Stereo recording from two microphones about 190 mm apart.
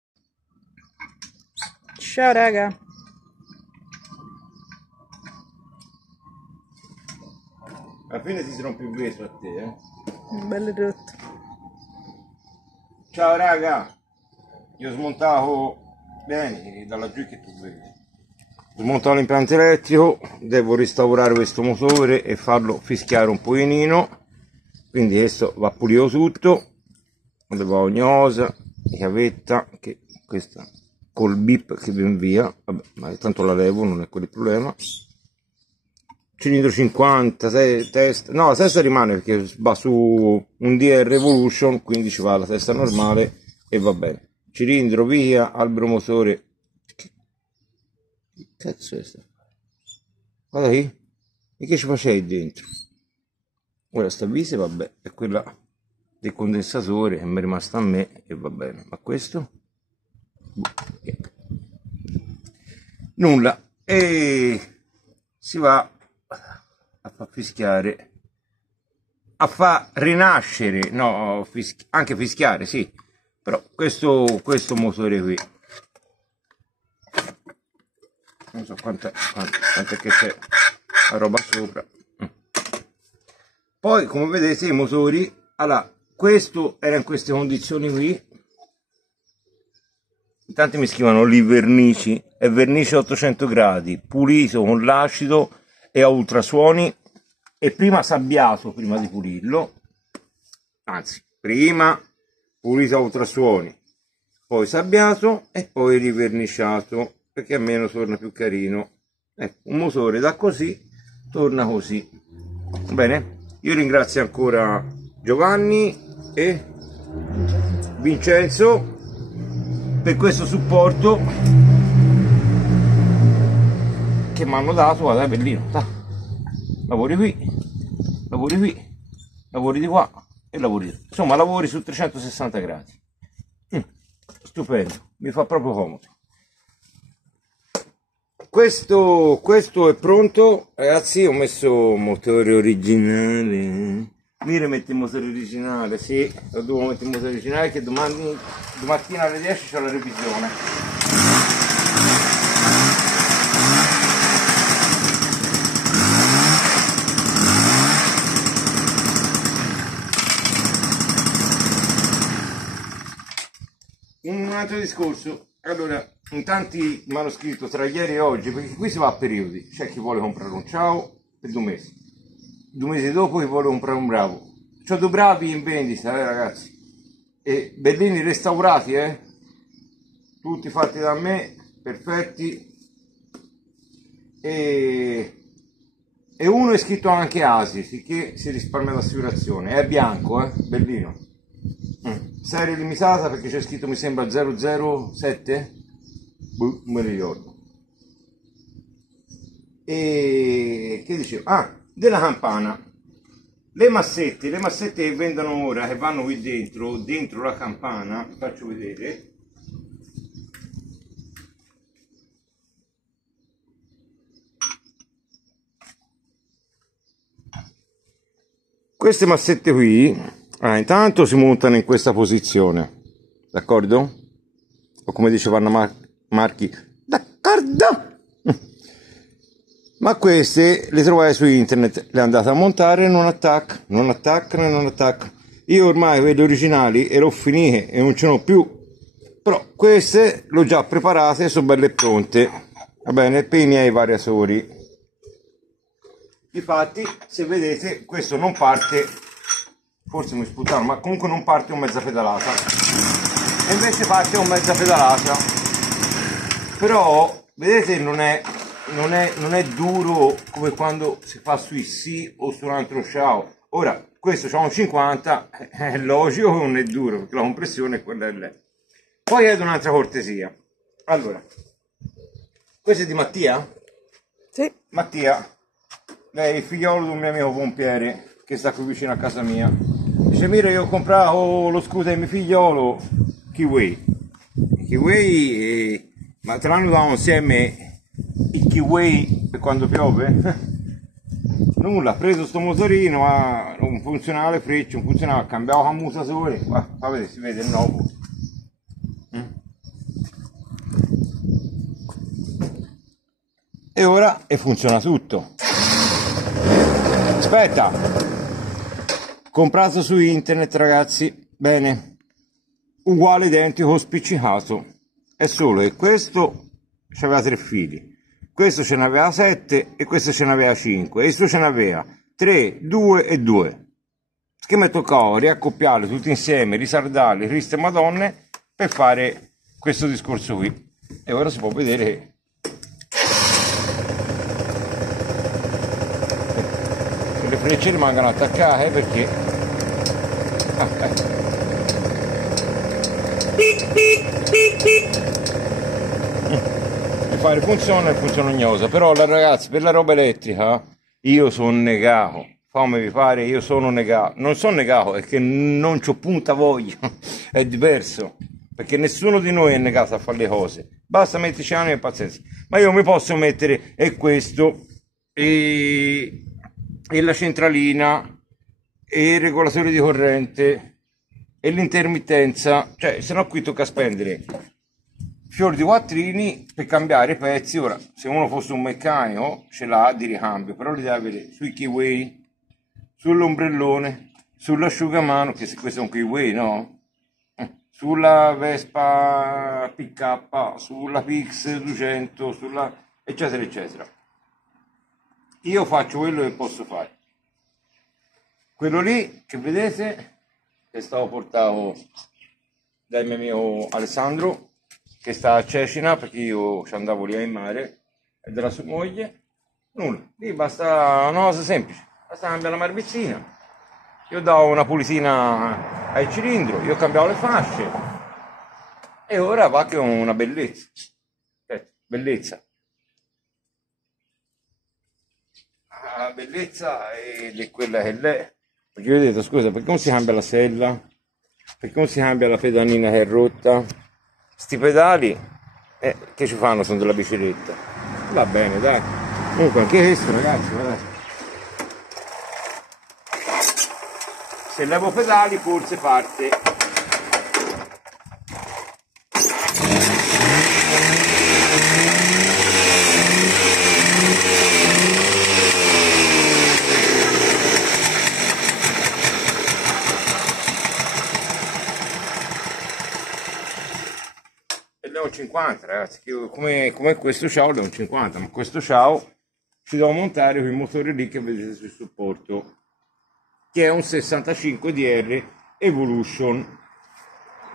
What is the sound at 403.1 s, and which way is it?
Speech, 25° right (ahead or behind).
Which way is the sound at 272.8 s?
40° right (ahead or behind).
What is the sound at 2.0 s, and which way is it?
Speech, 10° left (ahead or behind).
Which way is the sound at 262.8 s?
15° left (ahead or behind).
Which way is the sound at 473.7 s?
50° right (ahead or behind).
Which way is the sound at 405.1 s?
10° right (ahead or behind).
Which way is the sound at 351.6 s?
Centre (ahead or behind).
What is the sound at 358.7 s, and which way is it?
Speech, 20° right (ahead or behind).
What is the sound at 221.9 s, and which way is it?
Speech, 20° right (ahead or behind).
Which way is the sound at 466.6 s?
35° left (ahead or behind).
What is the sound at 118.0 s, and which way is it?
Speech, 10° right (ahead or behind).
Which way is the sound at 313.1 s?
25° right (ahead or behind).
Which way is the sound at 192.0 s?
15° right (ahead or behind).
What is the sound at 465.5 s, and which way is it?
Speech, 15° left (ahead or behind).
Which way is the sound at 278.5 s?
30° left (ahead or behind).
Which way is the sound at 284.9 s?
65° left (ahead or behind).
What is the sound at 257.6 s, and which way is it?
Speech, 5° left (ahead or behind).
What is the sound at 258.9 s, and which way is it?
Ratchet, 20° left (ahead or behind).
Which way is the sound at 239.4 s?
30° right (ahead or behind).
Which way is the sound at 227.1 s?
15° right (ahead or behind).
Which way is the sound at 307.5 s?
30° right (ahead or behind).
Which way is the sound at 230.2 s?
20° right (ahead or behind).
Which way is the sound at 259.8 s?
5° right (ahead or behind).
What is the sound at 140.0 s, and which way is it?
Speech, 55° left (ahead or behind).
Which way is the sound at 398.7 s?
5° right (ahead or behind).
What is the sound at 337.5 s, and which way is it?
Speech, 20° right (ahead or behind).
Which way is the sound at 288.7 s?
10° left (ahead or behind).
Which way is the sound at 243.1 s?
25° right (ahead or behind).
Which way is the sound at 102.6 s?
20° left (ahead or behind).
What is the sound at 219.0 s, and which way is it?
Speech, 10° right (ahead or behind).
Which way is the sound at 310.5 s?
30° right (ahead or behind).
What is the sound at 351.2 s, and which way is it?
Speech, 15° right (ahead or behind).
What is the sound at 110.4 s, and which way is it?
Speech, 15° right (ahead or behind).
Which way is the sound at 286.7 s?
65° left (ahead or behind).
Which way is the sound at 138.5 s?
10° right (ahead or behind).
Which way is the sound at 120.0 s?
10° right (ahead or behind).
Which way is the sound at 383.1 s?
10° right (ahead or behind).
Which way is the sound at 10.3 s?
10° left (ahead or behind).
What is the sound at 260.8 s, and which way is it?
Speech, 15° left (ahead or behind).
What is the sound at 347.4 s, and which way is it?
Speech, 25° right (ahead or behind).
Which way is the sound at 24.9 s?
15° right (ahead or behind).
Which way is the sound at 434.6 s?
Centre (ahead or behind).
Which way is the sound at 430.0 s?
35° right (ahead or behind).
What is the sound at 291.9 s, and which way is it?
A man's voice, 35° left (ahead or behind).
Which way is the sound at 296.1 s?
20° left (ahead or behind).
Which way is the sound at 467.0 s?
65° left (ahead or behind).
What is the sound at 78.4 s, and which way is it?
Speech, centre (ahead or behind).